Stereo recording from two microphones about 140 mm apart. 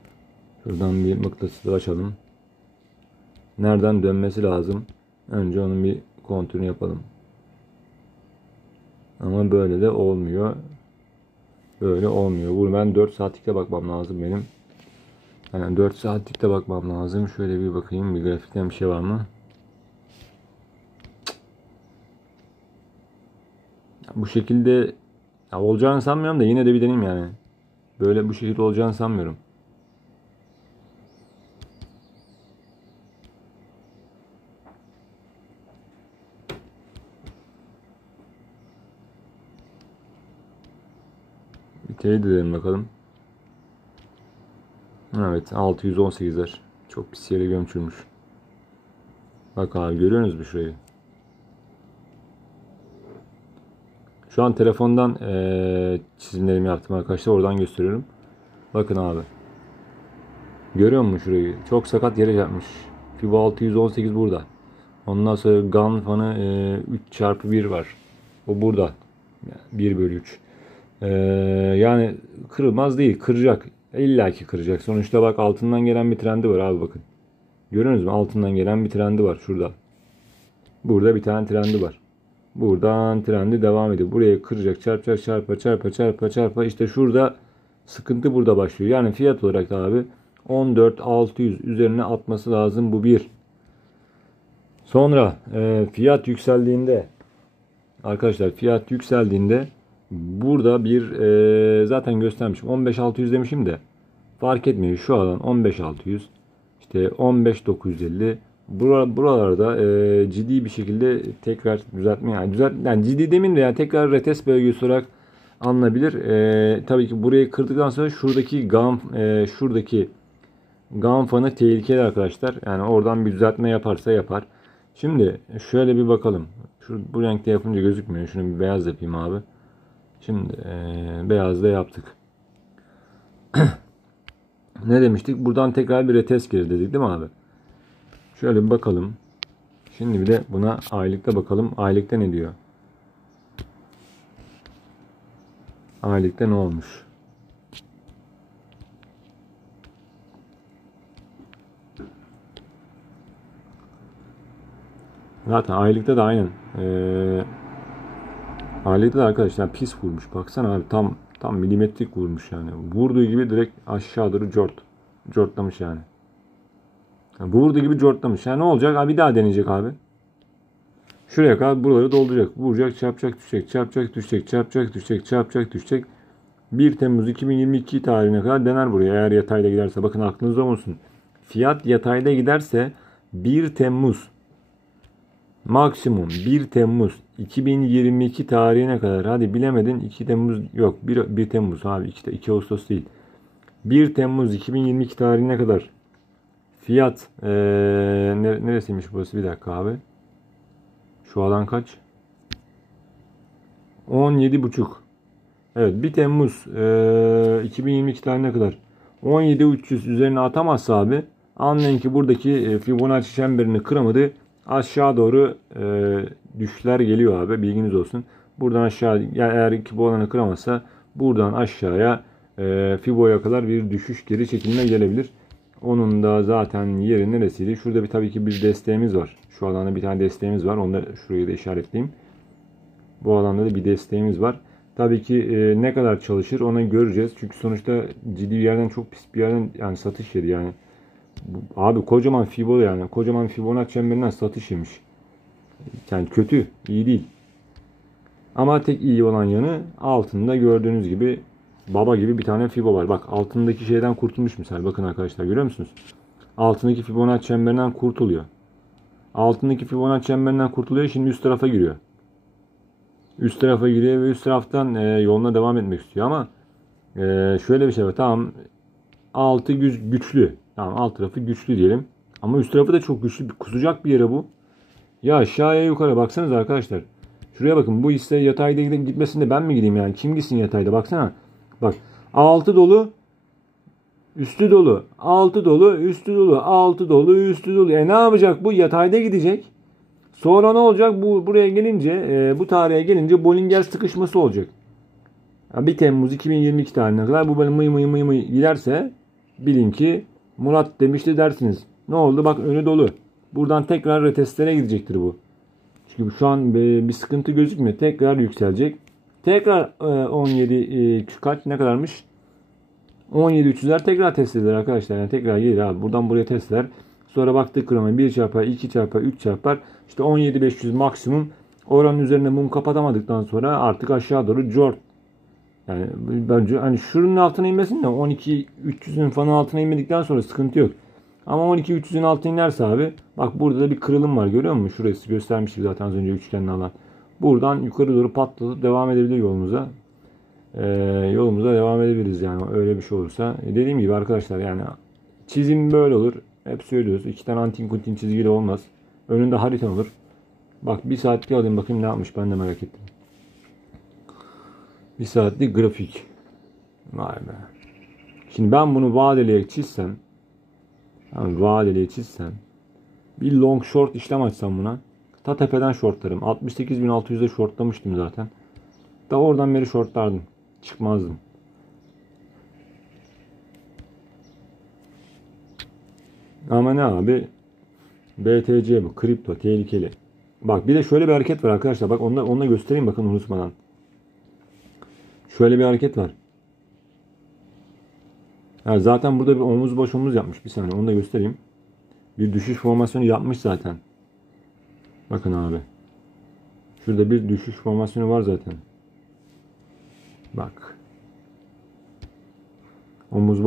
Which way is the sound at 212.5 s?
25° right (ahead or behind).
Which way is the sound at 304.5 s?
30° right (ahead or behind).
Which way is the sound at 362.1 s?
30° right (ahead or behind).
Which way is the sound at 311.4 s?
10° right (ahead or behind).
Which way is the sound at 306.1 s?
35° right (ahead or behind).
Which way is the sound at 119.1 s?
35° right (ahead or behind).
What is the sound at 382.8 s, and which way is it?
A man's voice, 20° right (ahead or behind).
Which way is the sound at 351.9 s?
20° right (ahead or behind).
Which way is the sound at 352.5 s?
30° right (ahead or behind).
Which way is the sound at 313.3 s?
35° right (ahead or behind).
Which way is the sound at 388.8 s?
25° right (ahead or behind).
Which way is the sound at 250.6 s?
20° right (ahead or behind).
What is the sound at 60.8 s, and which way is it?
Speech, 15° right (ahead or behind).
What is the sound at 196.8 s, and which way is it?
Speech, 5° right (ahead or behind).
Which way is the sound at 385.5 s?
30° right (ahead or behind).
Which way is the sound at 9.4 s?
20° right (ahead or behind).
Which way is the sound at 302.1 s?
25° right (ahead or behind).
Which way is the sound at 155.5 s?
Centre (ahead or behind).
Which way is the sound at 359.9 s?
25° right (ahead or behind).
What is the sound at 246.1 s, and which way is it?
Speech, 15° right (ahead or behind).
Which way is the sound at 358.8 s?
25° right (ahead or behind).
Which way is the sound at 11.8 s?
10° right (ahead or behind).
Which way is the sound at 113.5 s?
Centre (ahead or behind).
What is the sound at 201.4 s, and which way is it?
Speech, 5° right (ahead or behind).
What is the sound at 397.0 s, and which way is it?
Speech, 35° right (ahead or behind).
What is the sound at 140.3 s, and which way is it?
Speech, centre (ahead or behind).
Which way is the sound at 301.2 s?
35° right (ahead or behind).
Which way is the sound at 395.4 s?
25° right (ahead or behind).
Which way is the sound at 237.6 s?
25° right (ahead or behind).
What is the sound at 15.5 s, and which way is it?
Speech, 5° right (ahead or behind).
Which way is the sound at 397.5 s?
20° right (ahead or behind).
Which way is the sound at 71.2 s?
5° right (ahead or behind).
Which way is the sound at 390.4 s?
35° right (ahead or behind).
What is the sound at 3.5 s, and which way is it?
A man's voice, 20° right (ahead or behind).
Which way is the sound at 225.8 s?
20° right (ahead or behind).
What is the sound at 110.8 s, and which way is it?
Speech, 35° right (ahead or behind).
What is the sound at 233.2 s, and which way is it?
Speech, 15° right (ahead or behind).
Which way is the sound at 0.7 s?
30° right (ahead or behind).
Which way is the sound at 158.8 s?
Centre (ahead or behind).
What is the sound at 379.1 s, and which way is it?
Speech, 20° right (ahead or behind).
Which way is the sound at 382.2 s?
35° right (ahead or behind).